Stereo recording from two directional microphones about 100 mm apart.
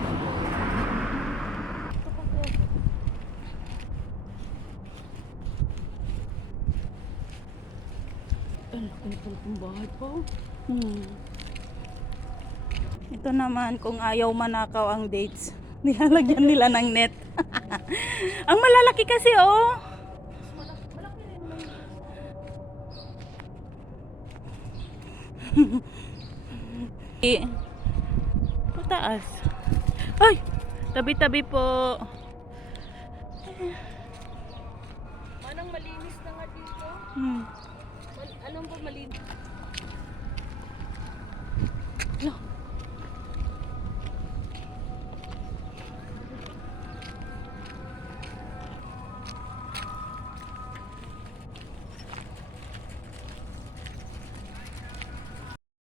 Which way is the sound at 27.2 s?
10° right (ahead or behind).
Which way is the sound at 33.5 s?
10° left (ahead or behind).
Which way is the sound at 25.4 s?
30° left (ahead or behind).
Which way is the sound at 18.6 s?
15° left (ahead or behind).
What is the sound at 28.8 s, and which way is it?
Music, 15° left (ahead or behind).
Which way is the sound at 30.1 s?
35° left (ahead or behind).